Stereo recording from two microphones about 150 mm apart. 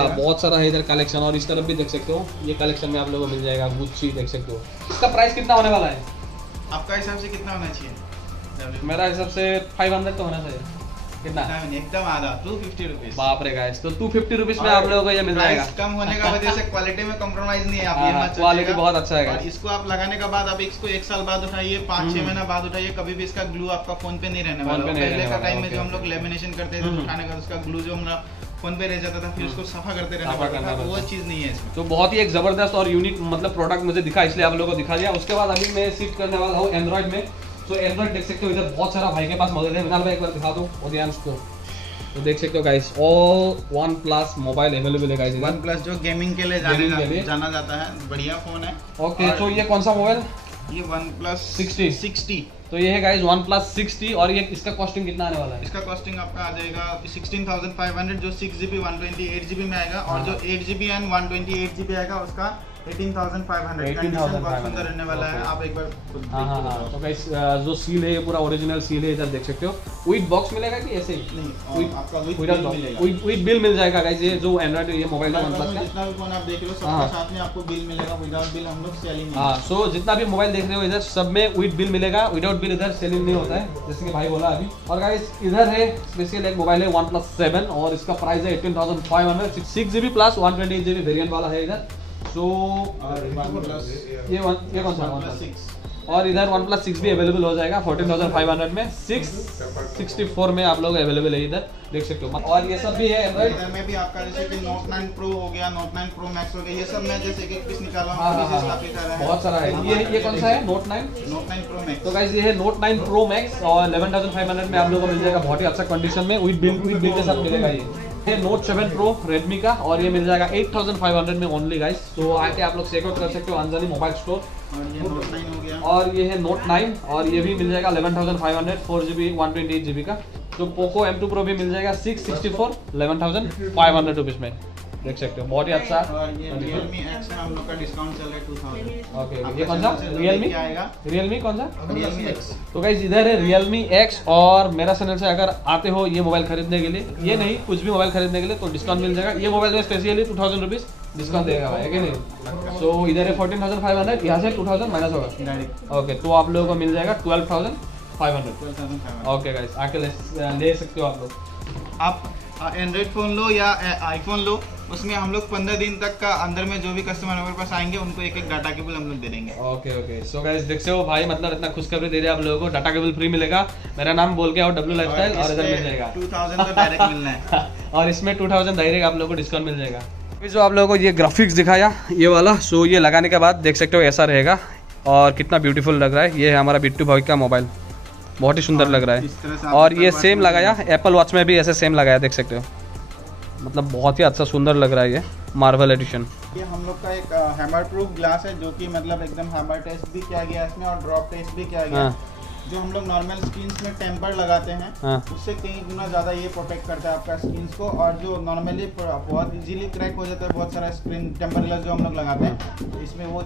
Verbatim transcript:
बहुत सारा है इधर कलेक्शन, और इस तरफ भी देख सकते हो ये कलेक्शन में आप लोगों को मिल जाएगा। गुच्ची देख सकते हो। इसका प्राइस कितना होने वाला है आपका हिसाब से? कितना होना चाहिए? मेरा हिसाब से फाइव हंड्रेड तो होना चाहिए। कितना? एकदम आधा, टू फिफ्टी रुपीज। बाप रे गाइस, तो टू फिफ्टी रुपीज में आप लोगों को ये मिल जाएगा। कम होने का वजह से क्वालिटी में कॉम्प्रोमाइज नहीं है। आप क्वालिटी बहुत अच्छा है। और इसको आप लगाने के बाद अब इसको एक साल बाद उठाइए, पाँच छह महीना बाद उठाइए, कभी भी इसका ग्लू आपका फोन पे नहीं रहने वाला। पहले का टाइम में जो हम लोग लेमिनेशन करते थे उठाने का उसका ग्लू जो हमारा फोन पे रह जाता था, फिर उसको सफा करते रहना पड़ता था, वो चीज नहीं है इसमें। तो बहुत ही एक जबरदस्त और यूनिक मतलब प्रोडक्ट मुझे दिखा, इसलिए आप लोगों को दिखा दिया। उसके बाद अभी मैं शिफ्ट करने वाला हूँ एंड्रॉइड में। तो एंड्रॉइड देख सकते हो इधर बहुत सारा भाई के पास मौजूद है। विनाल भाई एक बार दिखा दो ऑडियंस को। तो देख सकते हो guys all one plus mobile available है गाइस। वन प्लस जो गेमिंग के लिए जाने के लिए जाना जाता है, बढ़िया फोन है। ओके, तो ये कौन सा मोबाइल? ये वन प्लस सिक्सटी सिक्सटी। तो ये है गाइस वन प्लस सिक्सटी। और ये इसका कॉस्टिंग कितना आने वाला है? इसका कॉस्टिंग आपका आ जाएगा सिक्सटीन थाउजेंड फाइव हंड्रेड, जो six GB one twenty eight GB में आएगा। और जो eight GB and one twenty eight GB आएगा उसका eighteen thousand five hundred. Condition बहुत सुंदर रहने वाला है, आप एक बार। हाँ हाँ हाँ। तो गाइस जो सील है ये पूरा ओरिजिनल सील है, इधर देख सकते हो। विद बॉक्स मिलेगा कि ऐसे ही? नहीं, आपका विद बिल मिल जाएगा गाइस। ये जो एंड्रॉइड ये मोबाइल है वन प्लस का, जितना भी फोन आप देख रहे हो सबके साथ में आपको बिल मिलेगा। विदाउट बिल हम लोग सेलिंग नहीं। हां, सो जितना भी मोबाइल देख रहे हो इधर सब में विद बिल मिलेगा, विदाउट बिल इधर सेलिंग नहीं होता है, जैसे कि भाई बोला अभी। और गाइस इधर है स्पेशल एक मोबाइल है वन प्लस सेवन, और इसका प्राइस है eighteen thousand five hundred. Six GB plus one twenty eight GB variant वाला है इधर। सो ये वन ये कौन सा वन प्लस सिक्स, और इधर वन प्लस सिक्स भी अवेलेबल हो जाएगा फोर्टीन थाउजेंड फाइव हंड्रेड में। सिक्स सिक्सटी फोर में आप लोग अवेलेबल है इधर देख सकते हो। और ये सब भी है एंड्रॉइड इधर में भी आपका, जैसे कि नोट नाइन प्रो हो गया, नोट नाइन प्रो मैक्स हो गया, ये सब मैं जैसे एक पीस निकाला हूं, बहुत सारा है। ये ये कौन सा है? Note nine note nine pro max. तो गाइस ये है नोट नाइन प्रो मैक्स, और इलेवन थाउजेंड फाइव हंड्रेड में आप लोगों को मिल जाएगा बहुत ही अच्छा कंडीशन में, विद बिल विद बिल के साथ मिलेगा। ये है नोट सेवन प्रो रेडमी का, और ये मिल जाएगा एट थाउजेंड फाइव हंड्रेड में ओनली गाइस। तो आके आप लोग चेकआउट कर सकते हो अंजनी मोबाइल स्टोर। और ये नोट नाइन हो गया, और ये है नोट नाइन, और ये भी मिल जाएगा eleven thousand five hundred, four GB one twenty eight GB का। तो पोको एम टू प्रो भी मिल जाएगा six sixty four eleven thousand five hundred rupees में देख सकते हो, बहुत ही अच्छा। और ये Realme X में हम लोग का डिस्काउंट चल रहा है टू थाउजेंड। ओके, ये कौन सा Realme आएगा? Realme कौन सा? Realme X। तो गाइस इधर है Realme X, और मेरा चैनल से अगर आते हो ये मोबाइल खरीदने के लिए, ये नहीं कुछ भी मोबाइल खरीदने के लिए, तो डिस्काउंट मिल जाएगा। ये मोबाइल में specially two thousand rupees discount देगा भाई, है कि नहीं? सो इधर है फोर्टीन थाउजेंड फाइव हंड्रेड, यहाँ से टू थाउजेंड माइनस होगा डायरेक्ट। ओके, तो आप लोगों को मिल जाएगा twelve thousand five hundred. Okay guys, आके ले सकते हो आप लोग। आप एंड्रॉइड फोन लो या आईफोन लो, उसमें हम लोग पंद्रह दिन तक का अंदर में जो भी कस्टमर हमारे पास आएंगे उनको एक एक डाटा केबल हम लोग दे देंगे। ओके ओके, सो गाइस देख सकते हो भाई, मतलब इतना खुशखबरी दे रहे हैं आप लोगों को, डाटा केबल फ्री मिलेगा। मेरा नाम बोल के और डब्ल्यू लाइफस्टाइल, और इधर मिल जाएगा टू थाउजेंड तो डायरेक्ट मिलना है, और इसमें टू थाउजेंड डायरेक्ट आप लोगों को डिस्काउंट मिल जाएगा। जो आप लोगों को ये ग्राफिक्स दिखाया ये वाला, सो ये लगाने के बाद देख सकते हो ऐसा रहेगा, और कितना ब्यूटीफुल लग रहा है। ये है हमारा बिट्टू भाई का मोबाइल, बहुत ही सुंदर लग रहा है। और ये सेम लगाया एप्पल वॉच में भी ऐसे सेम लगाया, देख सकते हो, मतलब बहुत ही अच्छा सुंदर लग रहा है ये मार्वल एडिशन। ये हम लोग का एक हैमर प्रूफ ग्लास है, जो कि मतलब एकदम हैमर टेस्ट भी किया गया इसमें, और ड्रॉप टेस्ट भी किया गया। जो हम लोग नॉर्मल स्क्रीन्स में टेम्पर लगाते हैं, उससे कई गुना ज़्यादा ये प्रोटेक्ट करता है आपका स्क्रीन्स को। और जो नॉर्मली बहुत इजीली क्रैक हो जाता है बहुत सारा स्क्रीन टेम्पर ग्लास जो हम लोग लगाते हैं, तो इसमें वो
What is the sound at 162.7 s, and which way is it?
Speech, 10° left (ahead or behind).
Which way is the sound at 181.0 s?
15° left (ahead or behind).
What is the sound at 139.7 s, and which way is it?
A man's voice, 5° right (ahead or behind).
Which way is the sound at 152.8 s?
Centre (ahead or behind).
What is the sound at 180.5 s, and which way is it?
A man's voice, 30° left (ahead or behind).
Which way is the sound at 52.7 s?
5° right (ahead or behind).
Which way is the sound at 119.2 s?
5° right (ahead or behind).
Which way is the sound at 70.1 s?
5° left (ahead or behind).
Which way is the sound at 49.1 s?
15° right (ahead or behind).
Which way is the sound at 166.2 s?
Centre (ahead or behind).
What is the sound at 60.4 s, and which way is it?
A man's voice, 35° left (ahead or behind).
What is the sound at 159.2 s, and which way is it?
Speech, 10° right (ahead or behind).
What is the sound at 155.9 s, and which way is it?
Speech, 5° right (ahead or behind).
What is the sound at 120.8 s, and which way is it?
Speech, 5° left (ahead or behind).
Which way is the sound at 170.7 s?
5° right (ahead or behind).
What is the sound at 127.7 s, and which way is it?
A man's voice, centre (ahead or behind).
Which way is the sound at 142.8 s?
10° right (ahead or behind).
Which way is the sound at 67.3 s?
10° right (ahead or behind).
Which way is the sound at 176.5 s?
20° right (ahead or behind).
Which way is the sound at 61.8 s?
20° left (ahead or behind).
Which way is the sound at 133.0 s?
10° right (ahead or behind).